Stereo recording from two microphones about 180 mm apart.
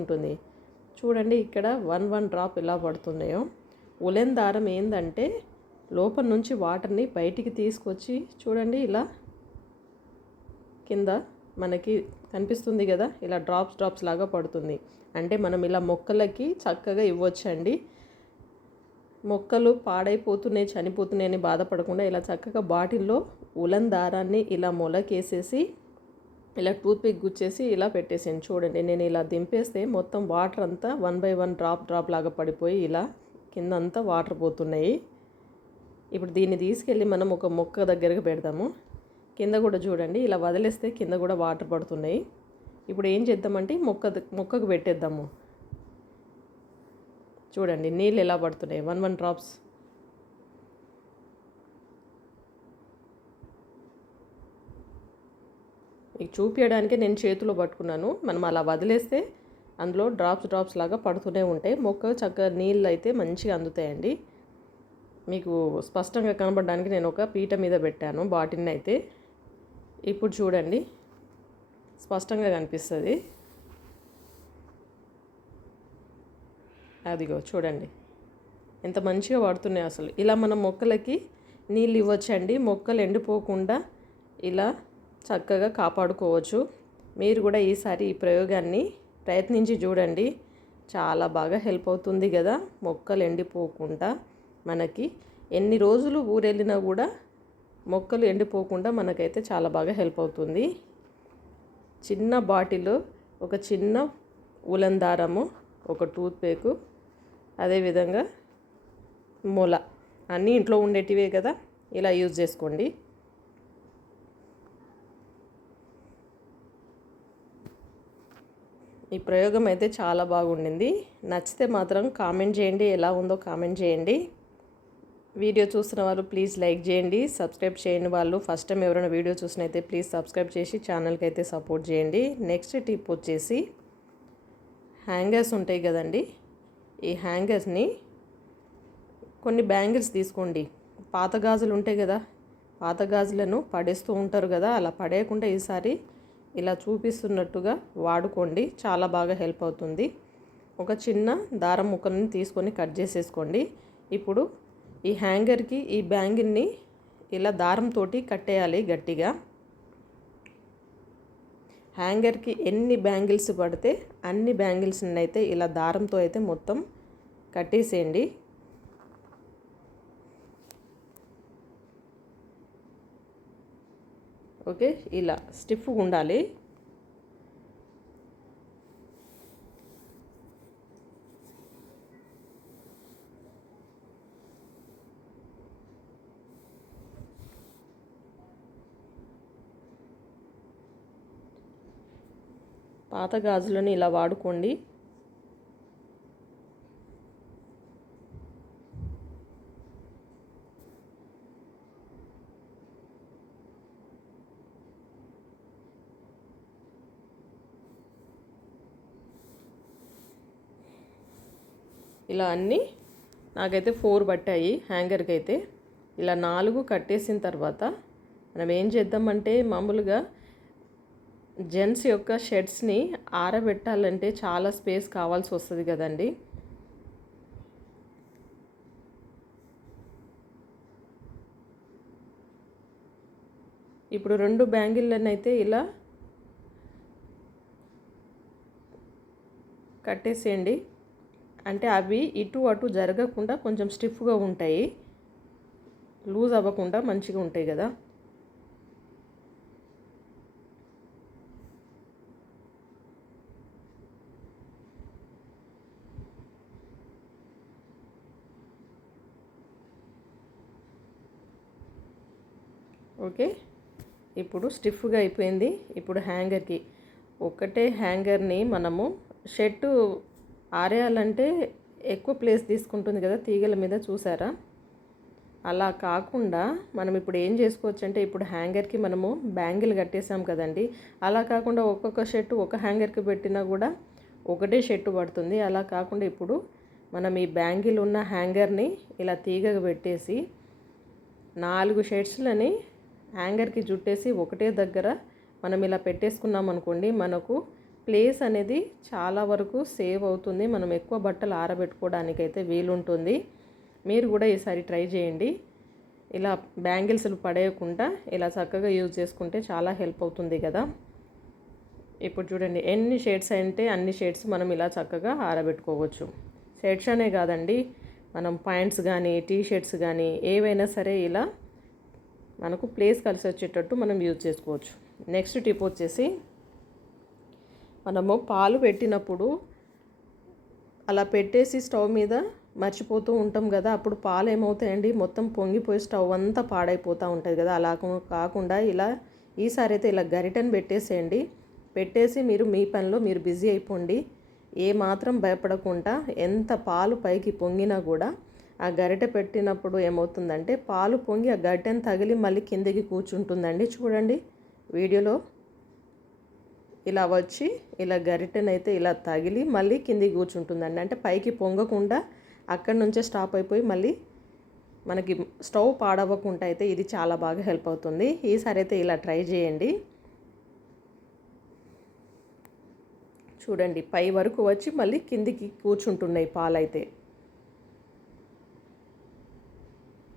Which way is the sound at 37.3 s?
30° left (ahead or behind).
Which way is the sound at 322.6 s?
5° left (ahead or behind).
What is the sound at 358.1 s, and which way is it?
A woman's voice, centre (ahead or behind).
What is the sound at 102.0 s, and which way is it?
Speech, 5° left (ahead or behind).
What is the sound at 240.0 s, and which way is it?
A woman's voice, 5° left (ahead or behind).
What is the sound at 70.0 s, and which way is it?
Speech, 5° left (ahead or behind).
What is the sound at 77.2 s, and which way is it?
A woman's voice, 5° left (ahead or behind).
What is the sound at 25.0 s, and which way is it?
Speech, 10° left (ahead or behind).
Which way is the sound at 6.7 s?
10° left (ahead or behind).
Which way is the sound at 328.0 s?
5° left (ahead or behind).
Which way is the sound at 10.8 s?
10° left (ahead or behind).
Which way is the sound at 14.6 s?
10° left (ahead or behind).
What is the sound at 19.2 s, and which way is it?
Speech, 25° left (ahead or behind).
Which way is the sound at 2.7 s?
25° left (ahead or behind).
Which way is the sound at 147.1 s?
15° left (ahead or behind).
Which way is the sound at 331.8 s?
20° left (ahead or behind).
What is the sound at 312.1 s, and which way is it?
A woman's voice, 5° left (ahead or behind).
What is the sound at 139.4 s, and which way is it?
Speech, 5° left (ahead or behind).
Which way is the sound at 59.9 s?
25° left (ahead or behind).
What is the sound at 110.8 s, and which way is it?
Speech, 5° left (ahead or behind).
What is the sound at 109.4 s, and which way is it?
Speech, centre (ahead or behind).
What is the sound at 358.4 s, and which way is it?
A woman's voice, 20° left (ahead or behind).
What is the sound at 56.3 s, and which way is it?
Speech, 25° left (ahead or behind).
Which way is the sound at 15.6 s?
30° left (ahead or behind).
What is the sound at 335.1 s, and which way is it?
Speech, 15° left (ahead or behind).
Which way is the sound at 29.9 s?
30° left (ahead or behind).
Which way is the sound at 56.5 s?
5° left (ahead or behind).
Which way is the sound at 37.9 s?
5° left (ahead or behind).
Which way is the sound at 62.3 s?
5° left (ahead or behind).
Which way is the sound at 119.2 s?
5° left (ahead or behind).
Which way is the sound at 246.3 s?
5° left (ahead or behind).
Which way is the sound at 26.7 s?
25° left (ahead or behind).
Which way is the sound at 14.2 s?
30° left (ahead or behind).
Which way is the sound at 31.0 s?
5° left (ahead or behind).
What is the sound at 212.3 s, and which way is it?
A woman's voice, 5° left (ahead or behind).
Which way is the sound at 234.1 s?
5° left (ahead or behind).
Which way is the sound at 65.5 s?
25° left (ahead or behind).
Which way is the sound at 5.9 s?
30° left (ahead or behind).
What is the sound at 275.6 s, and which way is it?
A woman's voice, 10° left (ahead or behind).